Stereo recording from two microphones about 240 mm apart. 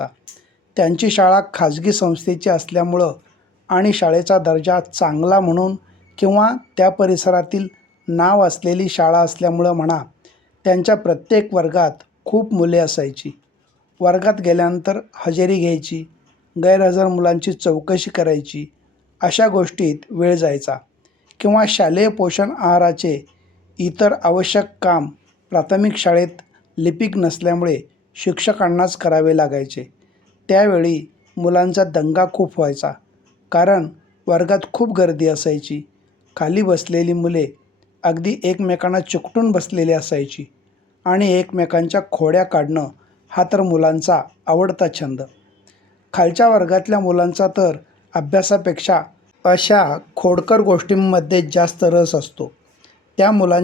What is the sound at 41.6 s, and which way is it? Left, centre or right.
Speech, left.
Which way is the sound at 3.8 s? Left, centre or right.
Left.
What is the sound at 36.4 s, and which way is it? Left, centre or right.
Speech, left.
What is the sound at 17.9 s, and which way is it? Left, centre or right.
Speech, left.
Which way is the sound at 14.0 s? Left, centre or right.
Left.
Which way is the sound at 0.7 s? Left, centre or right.
Left.